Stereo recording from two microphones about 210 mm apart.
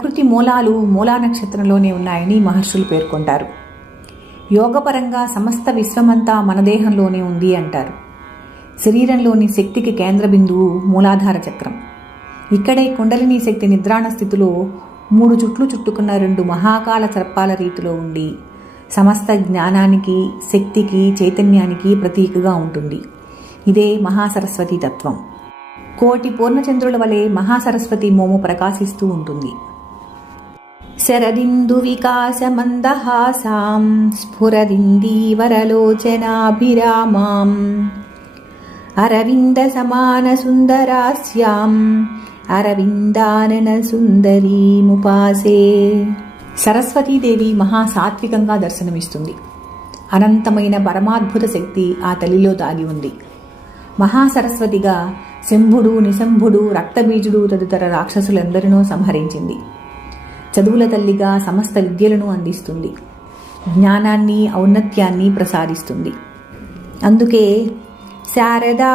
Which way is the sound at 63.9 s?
10° right (ahead or behind).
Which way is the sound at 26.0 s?
5° right (ahead or behind).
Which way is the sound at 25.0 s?
5° right (ahead or behind).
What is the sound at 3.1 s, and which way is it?
A woman's voice, 10° right (ahead or behind).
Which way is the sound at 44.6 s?
5° right (ahead or behind).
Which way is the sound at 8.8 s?
5° right (ahead or behind).